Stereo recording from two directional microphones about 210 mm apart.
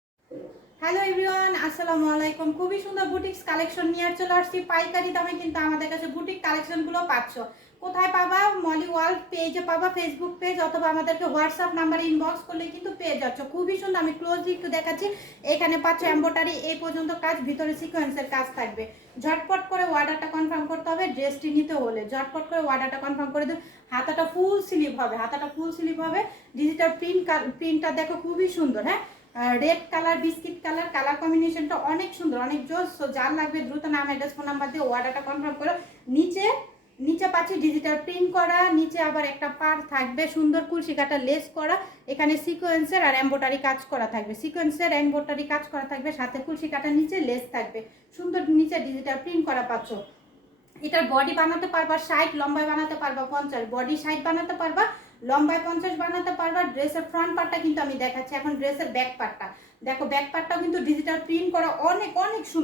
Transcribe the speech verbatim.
Hello everyone, আসসালামু আলাইকুম। খুবই সুন্দর বুটিক্স কালেকশন নিয়ে চলে আসছি পাইকারি দামে, কিন্তু আমাদের কাছে বুটিক কালেকশনগুলো পাচ্ছ। কোথায় পাবা? মলি ওয়ার্ল্ড পেজে পাবা, ফেসবুক পেজ, অথবা আমাদেরকে হোয়াটসঅ্যাপ নাম্বারে ইনবক্স করলে কিন্তু পেয়ে যাচ্ছ। খুবই সুন্দর, আমি ক্লোজলি একটু দেখাচ্ছি। এখানে পাচ্ছ এমব্রয়ডারি এই পর্যন্ত কাজ, ভিতরে সিকোয়েন্সের কাজ থাকবে। ঝটপট করে অর্ডারটা কনফার্ম করতে হবে ড্রেসটি নিতে হলে। ঝটপট করে অর্ডারটা কনফার্ম করে দিন। হাতাটা ফুল স্লিভ হবে, হাতাটা ফুল স্লিভ হবে। ডিজিটাল প্রিন্ট প্রিন্টটা দেখো খুবই সুন্দর। হ্যাঁ, red colour, biscuit colour, colour কম্বিনেশনটা অনেক সুন্দর, অনেক জোস। সো যার লাগবে দ্রুত নাম, অ্যাড্রেস, ফোন নাম্বার দিয়ে অর্ডারটা কনফার্ম করো। নিচে নিচে পাচ্ছি ডিজিটাল প্রিন্ট করা, নিচে আবার একটা পার থাকবে সুন্দর কুলসি কাটা লেস করা। এখানে সিকোয়েন্সের আর এমব্রয়ডারি কাজ করা থাকবে, সিকোয়েন্সের এমব্রয়ডারি কাজ করা থাকবে, সাথে কুলসি কাটা নিচে লেস থাকবে সুন্দর, নিচে ডিজিটাল প্রিন্ট করা পাচ্ছ। এটার বডি বানাতে পারবা ষাট, লম্বায় বানাতে পারবা পঞ্চাশ। বডি ষাট বানাতে পারবা, লম্বায় পঞ্চাশ বানাতে পারবা। ড্রেসের ফ্রন্ট পার্টটা কিন্তু আমি দেখাচ্ছি এখন, ড্রেসের ব্যাক পার্টটা দেখো। ব্যাক পার্টটাও কিন্তু ডিজিটাল প্রিন্ট করা, অনেক অনেক সুন্দর।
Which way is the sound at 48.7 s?
15° left (ahead or behind).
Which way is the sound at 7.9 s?
15° left (ahead or behind).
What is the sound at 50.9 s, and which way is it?
A woman's voice, 10° left (ahead or behind).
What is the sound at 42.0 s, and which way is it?
A woman's voice, 15° left (ahead or behind).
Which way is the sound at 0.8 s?
15° left (ahead or behind).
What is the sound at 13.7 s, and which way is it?
A woman's voice, 15° left (ahead or behind).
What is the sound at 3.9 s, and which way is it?
A woman's voice, 15° left (ahead or behind).